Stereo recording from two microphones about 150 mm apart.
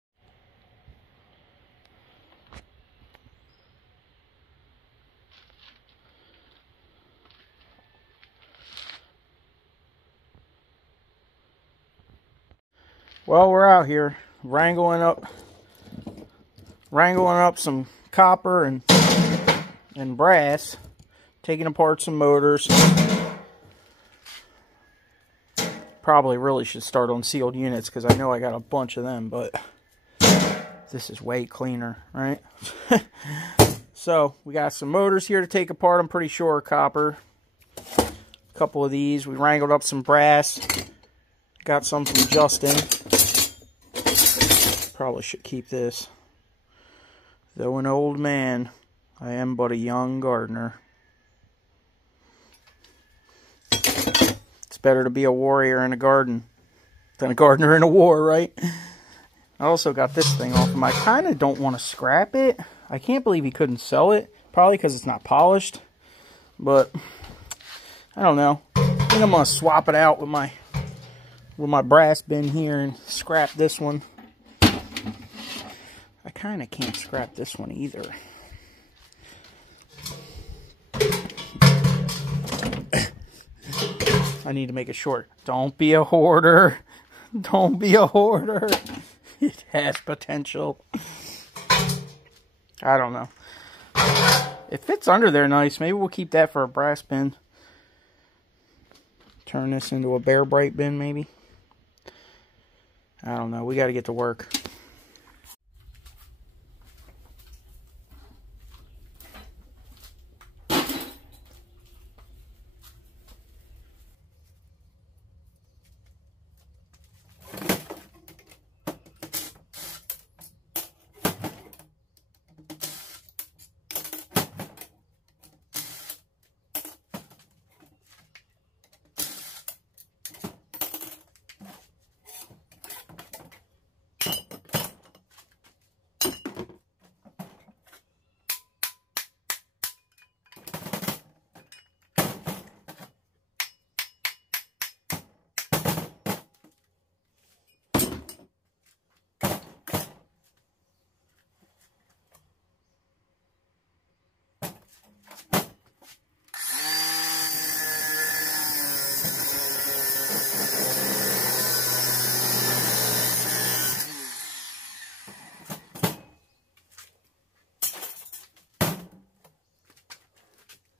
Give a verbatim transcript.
Well, we're out here wrangling up, wrangling up some copper and and brass, taking apart some motors. Probably really should start on sealed units because I know I got a bunch of them, but this is way cleaner, right? So we got some motors here to take apart. I'm pretty sure copper. A couple of these. We wrangled up some brass. Got some from Justin. Probably should keep this. Though an old man, I am but a young gardener. It's better to be a warrior in a garden than a gardener in a war, right? I also got this thing off him. I kind of don't want to scrap it. I can't believe he couldn't sell it. Probably because it's not polished. But, I don't know. I think I'm going to swap it out with my, with my brass bin here and scrap this one. I kind of can't scrap this one either. I need to make it short. Don't be a hoarder. Don't be a hoarder. It has potential. I don't know. It fits under there nice. Maybe we'll keep that for a brass bin. Turn this into a Bear Brite bin maybe. I don't know. We got to get to work.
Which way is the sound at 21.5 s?
30° left (ahead or behind).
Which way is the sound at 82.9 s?
70° left (ahead or behind).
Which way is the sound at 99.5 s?
70° left (ahead or behind).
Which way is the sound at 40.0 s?
40° left (ahead or behind).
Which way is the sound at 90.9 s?
50° left (ahead or behind).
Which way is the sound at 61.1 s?
40° left (ahead or behind).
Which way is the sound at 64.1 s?
55° left (ahead or behind).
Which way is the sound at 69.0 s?
40° left (ahead or behind).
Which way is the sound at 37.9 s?
45° left (ahead or behind).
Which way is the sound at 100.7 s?
45° left (ahead or behind).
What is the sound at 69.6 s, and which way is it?
Speech, 20° left (ahead or behind).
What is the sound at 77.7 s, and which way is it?
Speech, 60° left (ahead or behind).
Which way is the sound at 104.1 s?
30° left (ahead or behind).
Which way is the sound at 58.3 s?
35° left (ahead or behind).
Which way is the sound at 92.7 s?
30° left (ahead or behind).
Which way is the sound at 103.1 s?
35° left (ahead or behind).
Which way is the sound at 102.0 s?
40° left (ahead or behind).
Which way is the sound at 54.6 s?
30° left (ahead or behind).